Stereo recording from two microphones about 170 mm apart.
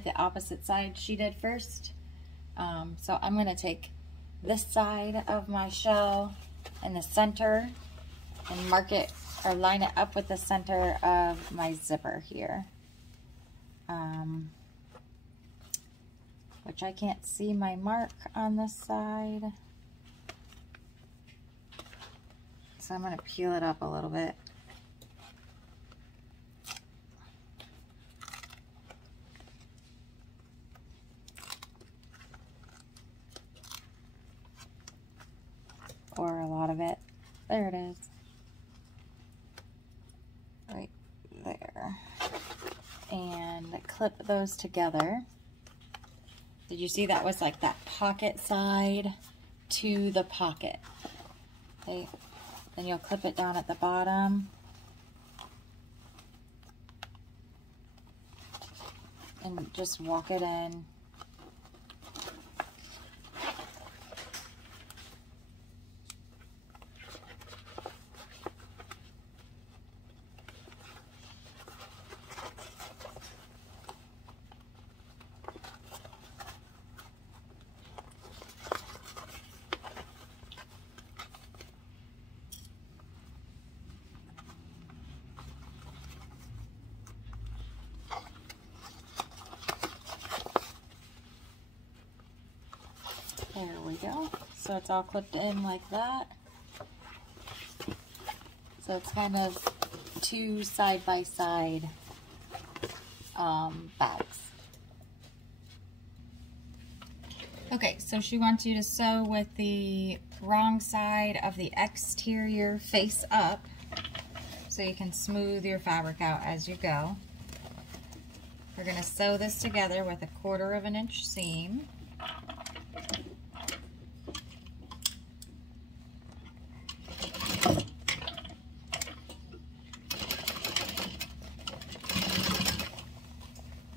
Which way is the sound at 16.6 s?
20° right (ahead or behind).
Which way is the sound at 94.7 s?
35° right (ahead or behind).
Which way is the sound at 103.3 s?
25° right (ahead or behind).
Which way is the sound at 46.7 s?
35° right (ahead or behind).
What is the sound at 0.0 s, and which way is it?
A woman's voice, 30° right (ahead or behind).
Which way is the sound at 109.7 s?
40° right (ahead or behind).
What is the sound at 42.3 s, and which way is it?
Rub, 20° right (ahead or behind).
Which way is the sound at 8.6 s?
30° right (ahead or behind).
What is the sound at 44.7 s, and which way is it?
Speech, 20° right (ahead or behind).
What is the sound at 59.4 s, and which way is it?
Speech, 25° right (ahead or behind).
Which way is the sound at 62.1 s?
25° right (ahead or behind).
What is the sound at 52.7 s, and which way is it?
Speech, 30° right (ahead or behind).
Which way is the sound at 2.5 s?
30° right (ahead or behind).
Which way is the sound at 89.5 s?
5° right (ahead or behind).